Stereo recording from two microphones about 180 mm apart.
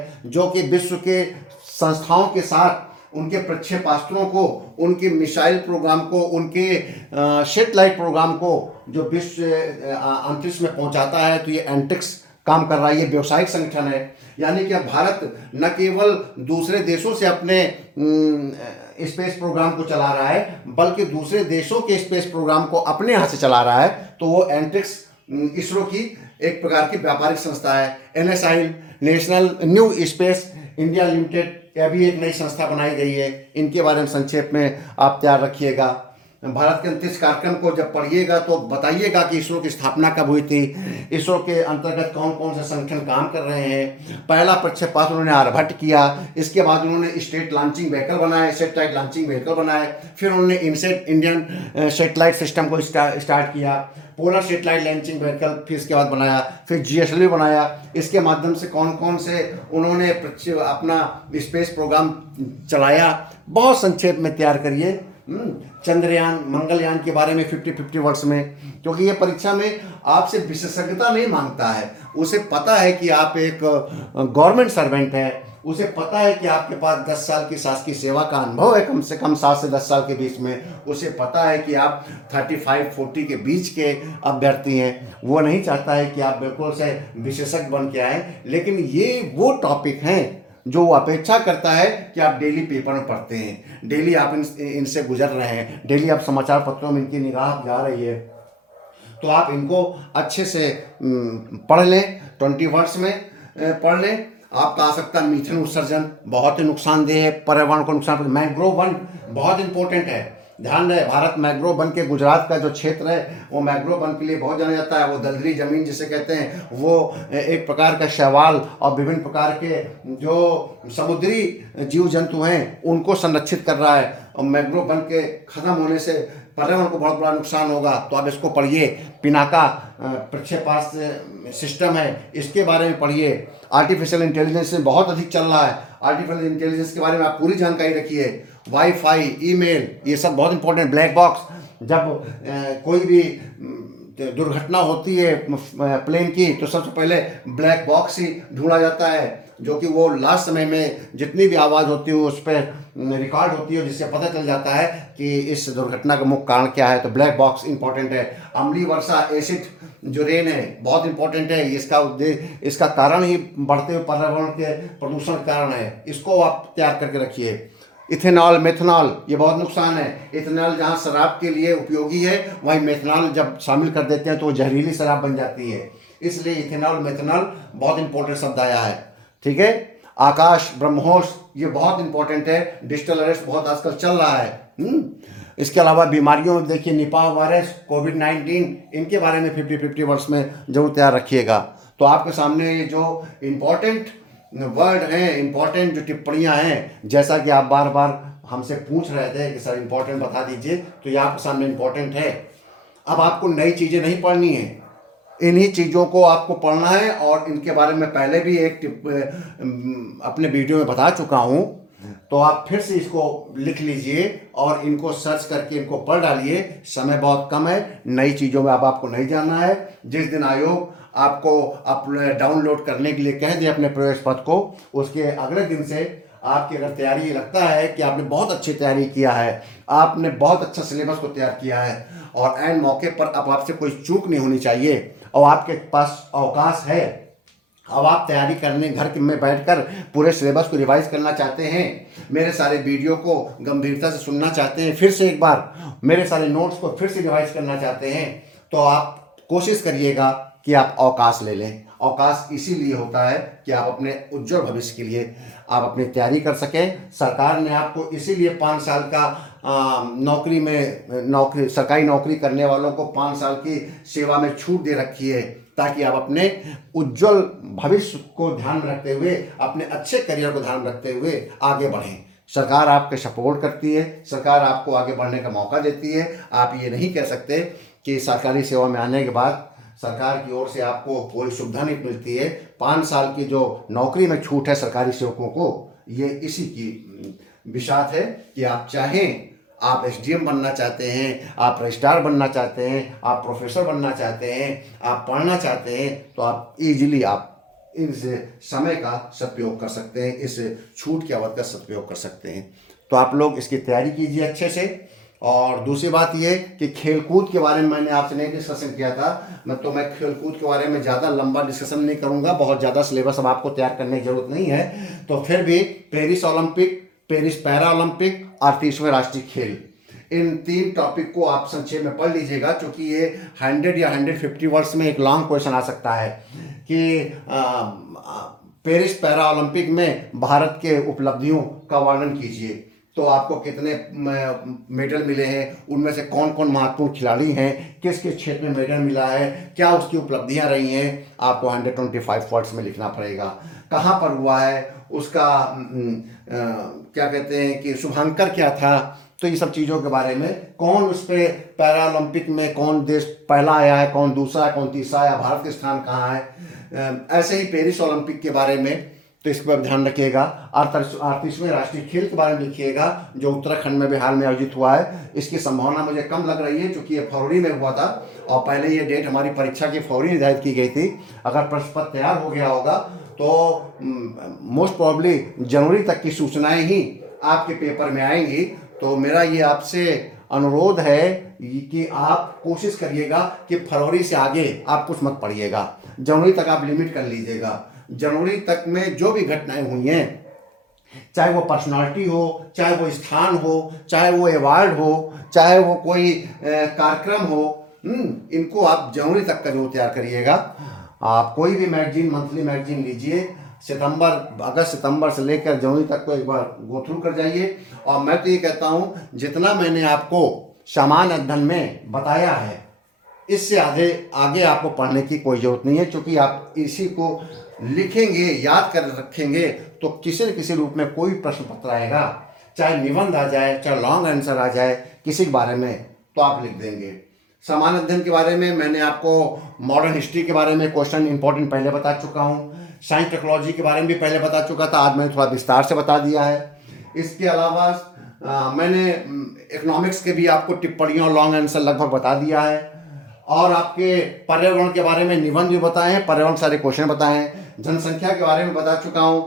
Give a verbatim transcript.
जो कि विश्व के संस्थाओं के साथ उनके प्रक्षेपास्त्रों को, उनके मिसाइल प्रोग्राम को, उनके सैटेलाइट प्रोग्राम को जो विश्व अंतरिक्ष में पहुंचाता है, तो ये एंटिक्स काम कर रहा है। ये व्यवसायिक संगठन है, यानी कि भारत न केवल दूसरे देशों से अपने स्पेस प्रोग्राम को चला रहा है, बल्कि दूसरे देशों के स्पेस प्रोग्राम को अपने यहाँ से चला रहा है। तो वो एंटिक्स इसरो की एक प्रकार की व्यापारिक संस्था है। N S I national new space India limited, यह भी एक नई संस्था बनाई गई है। इनके बारे में संक्षेप में आप तैयार रखिएगा। भारत के अंतरिक्ष कार्यक्रम को जब पढ़िएगा तो बताइएगा कि इसरो की स्थापना कब हुई थी, इसरो के अंतर्गत कौन कौन से संगठन काम कर रहे हैं। पहला प्रक्षेपास्त्र उन्होंने आर्यभट्ट किया, इसके बाद उन्होंने स्टेट लॉन्चिंग व्हीकल बनाए, सैटेलाइट लॉन्चिंग व्हीकल बनाए, फिर उन्होंने इनसेट इंडियन सैटेलाइट सिस्टम को स्टार्ट किया, पोलर सैटेलाइट लॉन्चिंग व्हीकल फिर इसके बाद बनाया, फिर जी एस एल वी बनाया। इसके माध्यम से कौन कौन से उन्होंने अपना स्पेस प्रोग्राम चलाया, बहुत संक्षेप में तैयार करिए। चंद्रयान, मंगलयान के बारे में फिफ्टी फिफ्टी वर्ड्स में, क्योंकि ये परीक्षा में आपसे विशेषज्ञता नहीं मांगता है। उसे पता है कि आप एक गवर्नमेंट सर्वेंट हैं, उसे पता है कि आपके पास दस साल की शासकीय सेवा का अनुभव है, कम से कम सात से दस साल के बीच में। उसे पता है कि आप पैंतीस चालीस के बीच के अभ्यर्थी हैं। वो नहीं चाहता है कि आप बिल्कुल से विशेषज्ञ बन के आए, लेकिन ये वो टॉपिक हैं जो अपेक्षा करता है कि आप डेली पेपर में पढ़ते हैं, डेली आप इन इनसे गुजर रहे हैं, डेली आप समाचार पत्रों में इनकी निगाह जा रही है, तो आप इनको अच्छे से पढ़ लें, ट्वेंटी वर्ड्स में पढ़ लें। आपका आ सकता है मीथेन उत्सर्जन, बहुत ही नुकसानदेह है, पर्यावरण को नुकसान। मैंग्रोव वन बहुत इंपॉर्टेंट है, ध्यान रहे। भारत मैंग्रोव वन के गुजरात का जो क्षेत्र है वो मैंग्रोव वन के लिए बहुत जाना जाता है। वो दलदली ज़मीन जिसे कहते हैं, वो एक प्रकार का शैवाल और विभिन्न प्रकार के जो समुद्री जीव जंतु हैं उनको संरक्षित कर रहा है। और मैंग्रोव वन के ख़त्म होने से पर्यावरण को बहुत बड़ा नुकसान होगा, तो आप इसको पढ़िए। पिनाका प्रक्षेपास्त्र सिस्टम है, इसके बारे में पढ़िए। आर्टिफिशियल इंटेलिजेंस में बहुत अधिक चल रहा है, आर्टिफिशियल इंटेलिजेंस के बारे में आप पूरी जानकारी रखिए। वाईफाई, ईमेल, ये सब बहुत इंपॉर्टेंट। ब्लैक बॉक्स, जब ए, कोई भी दुर्घटना होती है प्लेन की, तो सबसे पहले ब्लैक बॉक्स ही ढूंढा जाता है, जो कि वो लास्ट समय में जितनी भी आवाज़ होती है उस पर रिकॉर्ड होती है, जिससे पता चल जाता है कि इस दुर्घटना का मुख्य कारण क्या है। तो ब्लैक बॉक्स इंपॉर्टेंट है। अम्लीय वर्षा, एसिड जो रेन है, बहुत इंपॉर्टेंट है। इसका उद्देश्य, इसका कारण ही बढ़ते हुए पर्यावरण के प्रदूषण के कारण है, इसको आप तैयार करके रखिए। इथेनॉल, मेथनॉल, ये बहुत नुकसान है। इथेनॉल जहाँ शराब के लिए उपयोगी है, वहीं मेथनॉल जब शामिल कर देते हैं तो वो जहरीली शराब बन जाती है, इसलिए इथेनॉल, मेथनॉल बहुत इंपॉर्टेंट शब्द आया है। ठीक है। आकाश, ब्रह्मोस, ये बहुत इंपॉर्टेंट है। डिजिटल अरेस्ट बहुत आजकल चल रहा है। इसके अलावा बीमारियों में देखिए, निपाह वायरस, कोविड नाइन्टीन, इनके बारे में फिफ्टी फिफ्टी वर्ड्स में जरूर तैयार रखिएगा। तो आपके सामने ये जो इम्पोर्टेंट वर्ड हैं, इम्पोर्टेंट जो टिप्पणियां हैं, जैसा कि आप बार बार हमसे पूछ रहे थे कि सर इम्पोर्टेंट बता दीजिए, तो ये आपके सामने इम्पोर्टेंट है। अब आपको नई चीज़ें नहीं पढ़नी है, इन्हीं चीज़ों को आपको पढ़ना है। और इनके बारे में पहले भी एक टिप अपने वीडियो में बता चुका हूँ, तो आप फिर से इसको लिख लीजिए और इनको सर्च करके इनको पढ़ डालिए। समय बहुत कम है, नई चीज़ों में अब आपको नहीं जानना है। जिस दिन आयोग आपको अपने डाउनलोड करने के लिए कह दे अपने प्रवेश पत्र को, उसके अगले दिन से आपकी अगर तैयारी लगता है कि आपने बहुत अच्छी तैयारी किया है, आपने बहुत अच्छा सिलेबस को तैयार किया है और एंड मौके पर अब आपसे कोई चूक नहीं होनी चाहिए और आपके पास अवकाश है, अब आप तैयारी करने घर में बैठकर पूरे सिलेबस को रिवाइज करना चाहते हैं, मेरे सारे वीडियो को गंभीरता से सुनना चाहते हैं, फिर से एक बार मेरे सारे नोट्स को फिर से रिवाइज करना चाहते हैं, तो आप कोशिश करिएगा कि आप अवकाश ले लें। अवकाश इसीलिए होता है कि आप अपने उज्जवल भविष्य के लिए आप अपनी तैयारी कर सकें। सरकार ने आपको इसीलिए पाँच साल का आ, नौकरी में नौकरी सरकारी नौकरी करने वालों को पाँच साल की सेवा में छूट दे रखी है, ताकि आप अपने उज्जवल भविष्य को ध्यान में रखते हुए, अपने अच्छे करियर को ध्यान में रखते हुए आगे बढ़ें। सरकार आपके सपोर्ट करती है, सरकार आपको आगे बढ़ने का मौका देती है। आप ये नहीं कह सकते कि सरकारी सेवा में आने के बाद सरकार की ओर से आपको कोई सुविधा नहीं मिलती है। पाँच साल की जो नौकरी में छूट है सरकारी सेवकों को, ये इसी की बिशात है कि आप चाहें, आप एसडीएम बनना चाहते हैं, आप रजिस्ट्रार बनना चाहते हैं, आप प्रोफेसर बनना चाहते हैं, आप पढ़ना चाहते हैं, तो आप इजीली आप इस समय का सदुपयोग कर सकते हैं, इस छूट की अवधि का सदुपयोग कर सकते हैं। तो आप लोग इसकी तैयारी कीजिए अच्छे से। और दूसरी बात ये कि खेलकूद के बारे में मैंने आपसे नहीं डिस्कशन किया था, मैं तो मैं खेलकूद के बारे में ज़्यादा लंबा डिस्कशन नहीं करूँगा, बहुत ज़्यादा सिलेबस अब आपको तैयार करने की ज़रूरत नहीं है। तो फिर भी Paris Olympic, Paris para Olympic और तीसवें राष्ट्रीय खेल, इन तीन टॉपिक को आप संक्षेप में पढ़ लीजिएगा, क्योंकि ये हंड्रेड या हंड्रेड फिफ्टी वर्ड्स में एक लॉन्ग क्वेश्चन आ सकता है कि आ, आ, पेरिस पैरा ओलंपिक में भारत के उपलब्धियों का वर्णन कीजिए। तो आपको कितने मेडल मिले हैं, उनमें से कौन कौन महत्वपूर्ण खिलाड़ी हैं, किस किस क्षेत्र में मेडल मिला है, क्या उसकी उपलब्धियां रही हैं, आपको हंड्रेड ट्वेंटी फाइव वर्ड्स में लिखना पड़ेगा। कहाँ पर हुआ है, उसका आ, क्या कहते हैं कि शुभांकर क्या था, तो ये सब चीज़ों के बारे में, कौन उस पर पैरा ओलंपिक में कौन देश पहला आया है, कौन दूसरा है, कौन तीसरा आया, भारत का स्थान कहाँ है, ऐसे ही पेरिस ओलंपिक के बारे में, तो इस पर ध्यान रखिएगा। अड़तीसवें राष्ट्रीय खेल के बारे में लिखिएगा, जो उत्तराखंड में भी हाल में आयोजित हुआ है। इसकी संभावना मुझे कम लग रही है, क्योंकि ये फरवरी में हुआ था और पहले ये डेट हमारी परीक्षा की फरवरी निर्धारित की गई थी। अगर प्रश्न पत्र तैयार हो गया होगा तो मोस्ट प्रॉब्ली जनवरी तक की सूचनाएं ही आपके पेपर में आएंगी। तो मेरा ये आपसे अनुरोध है कि आप कोशिश करिएगा कि फरवरी से आगे आप कुछ मत पढ़िएगा, जनवरी तक आप लिमिट कर लीजिएगा। जनवरी तक में जो भी घटनाएं हुई हैं, चाहे वो पर्सनालिटी हो, चाहे वो स्थान हो, चाहे वो अवार्ड हो, चाहे वो कोई कार्यक्रम हो, इनको आप जनवरी तक का जो तैयार करिएगा। आप कोई भी मैगजीन, मंथली मैगजीन लीजिए, सितंबर अगस्त सितंबर से लेकर जनवरी तक को एक बार गो थ्रू कर जाइए। और मैं तो ये कहता हूँ, जितना मैंने आपको सामान्य अध्ययन में बताया है, इससे आगे आगे आपको पढ़ने की कोई ज़रूरत नहीं है, क्योंकि आप इसी को लिखेंगे, याद कर रखेंगे, तो किसी न किसी रूप में कोई प्रश्न पत्र आएगा, चाहे निबंध आ जाए, चाहे लॉन्ग आंसर आ जाए किसी के बारे में, तो आप लिख देंगे। सामान्य अध्ययन के बारे में मैंने आपको मॉडर्न हिस्ट्री के बारे में क्वेश्चन इंपॉर्टेंट पहले बता चुका हूँ, साइंस टेक्नोलॉजी के बारे में भी पहले बता चुका था, आज मैंने थोड़ा विस्तार से बता दिया है। इसके अलावा आ, मैंने इकोनॉमिक्स के भी आपको टिप्पणियों, लॉन्ग आंसर लगभग बता दिया है। और आपके पर्यावरण के बारे में निबंध भी बताए हैं, पर्यावरण सारे क्वेश्चन बताए हैं। जनसंख्या के बारे में बता चुका हूँ,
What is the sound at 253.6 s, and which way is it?
Speech, 60° right (ahead or behind).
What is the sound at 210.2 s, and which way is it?
A man's voice, 40° right (ahead or behind).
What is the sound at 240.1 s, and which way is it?
Speech, 10° right (ahead or behind).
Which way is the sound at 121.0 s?
50° left (ahead or behind).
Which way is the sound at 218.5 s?
15° right (ahead or behind).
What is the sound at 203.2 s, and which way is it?
Speech, 40° left (ahead or behind).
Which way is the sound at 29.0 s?
35° right (ahead or behind).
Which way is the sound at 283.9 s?
25° left (ahead or behind).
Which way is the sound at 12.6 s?
15° right (ahead or behind).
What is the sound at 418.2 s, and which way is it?
Speech, 60° right (ahead or behind).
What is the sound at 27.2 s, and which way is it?
Speech, 60° right (ahead or behind).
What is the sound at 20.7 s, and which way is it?
A man's voice, 45° left (ahead or behind).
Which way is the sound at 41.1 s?
10° left (ahead or behind).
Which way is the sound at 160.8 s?
55° right (ahead or behind).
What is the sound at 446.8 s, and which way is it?
Speech, 15° right (ahead or behind).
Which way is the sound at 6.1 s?
50° right (ahead or behind).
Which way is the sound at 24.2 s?
40° right (ahead or behind).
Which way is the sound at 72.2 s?
60° right (ahead or behind).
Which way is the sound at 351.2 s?
45° left (ahead or behind).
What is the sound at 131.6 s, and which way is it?
Speech, 50° left (ahead or behind).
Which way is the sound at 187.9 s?
55° left (ahead or behind).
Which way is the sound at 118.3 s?
10° right (ahead or behind).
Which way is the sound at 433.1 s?
45° left (ahead or behind).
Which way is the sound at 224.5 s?
5° left (ahead or behind).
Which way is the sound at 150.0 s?
55° right (ahead or behind).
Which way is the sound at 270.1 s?
40° left (ahead or behind).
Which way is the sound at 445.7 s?
25° left (ahead or behind).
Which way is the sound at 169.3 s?
40° right (ahead or behind).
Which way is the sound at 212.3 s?
25° left (ahead or behind).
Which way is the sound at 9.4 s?
45° left (ahead or behind).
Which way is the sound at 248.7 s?
45° left (ahead or behind).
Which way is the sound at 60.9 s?
60° right (ahead or behind).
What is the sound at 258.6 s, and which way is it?
Mantra, 50° left (ahead or behind).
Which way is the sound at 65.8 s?
45° left (ahead or behind).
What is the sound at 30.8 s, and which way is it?
Speech, 30° left (ahead or behind).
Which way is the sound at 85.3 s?
5° left (ahead or behind).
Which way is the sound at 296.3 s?
20° left (ahead or behind).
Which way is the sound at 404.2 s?
30° left (ahead or behind).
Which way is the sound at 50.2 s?
55° right (ahead or behind).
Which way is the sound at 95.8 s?
20° right (ahead or behind).